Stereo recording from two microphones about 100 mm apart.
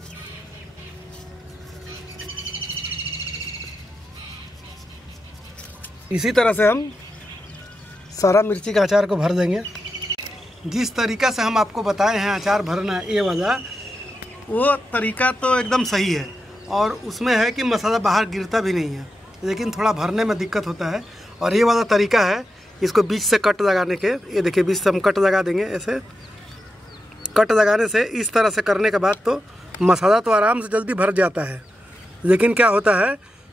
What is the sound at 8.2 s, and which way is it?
Speech, 30° left (ahead or behind).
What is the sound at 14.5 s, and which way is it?
Speech, 15° left (ahead or behind).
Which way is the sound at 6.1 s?
5° right (ahead or behind).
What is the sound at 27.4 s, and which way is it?
Speech, centre (ahead or behind).